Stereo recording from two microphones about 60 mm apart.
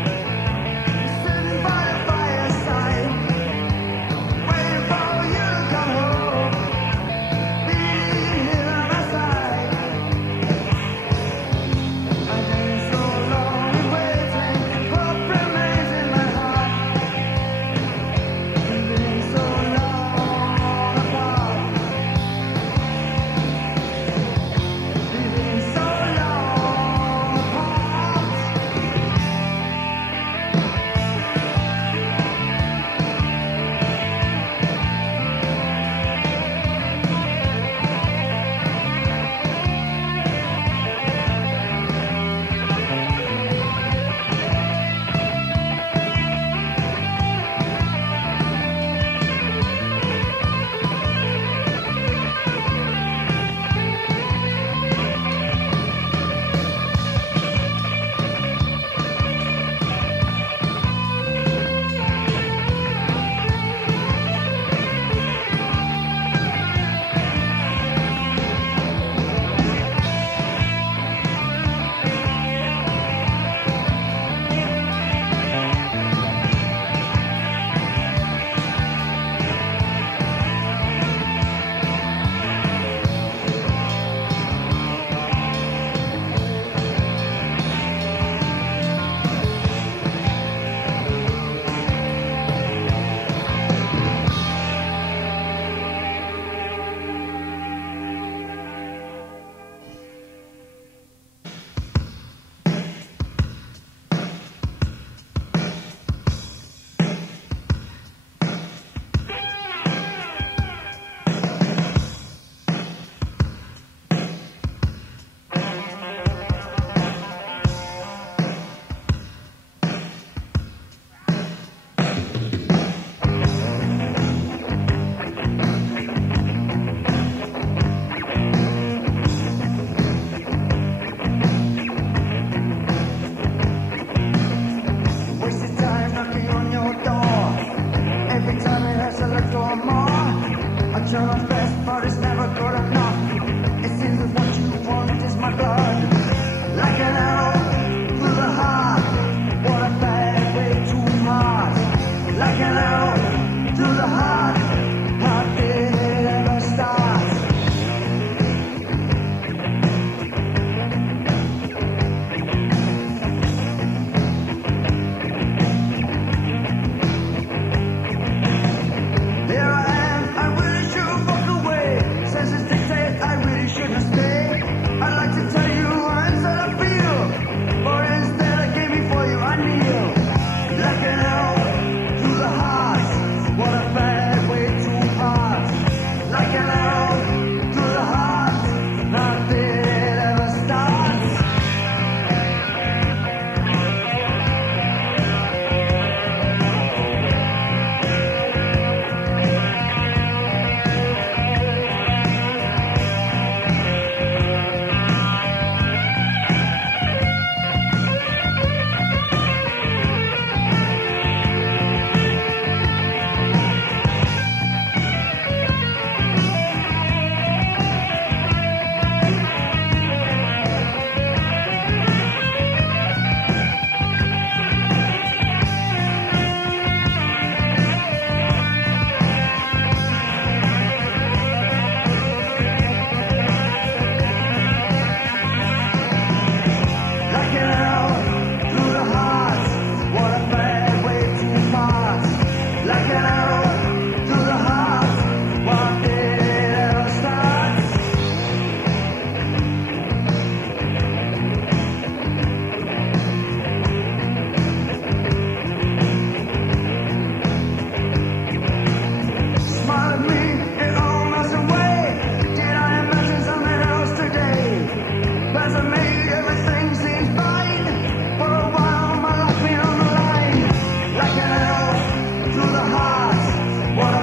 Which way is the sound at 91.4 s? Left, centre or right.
Left.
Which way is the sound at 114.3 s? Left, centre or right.
Left.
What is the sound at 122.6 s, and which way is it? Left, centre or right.
Music, left.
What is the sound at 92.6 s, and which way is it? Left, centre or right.
Music, left.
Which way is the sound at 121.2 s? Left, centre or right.
Left.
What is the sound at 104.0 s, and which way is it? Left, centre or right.
Music, left.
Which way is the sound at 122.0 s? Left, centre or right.
Left.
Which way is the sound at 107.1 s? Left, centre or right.
Left.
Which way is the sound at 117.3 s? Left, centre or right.
Left.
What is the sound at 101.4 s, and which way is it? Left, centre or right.
Music, left.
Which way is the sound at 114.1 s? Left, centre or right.
Left.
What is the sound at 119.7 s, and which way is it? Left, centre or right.
Music, left.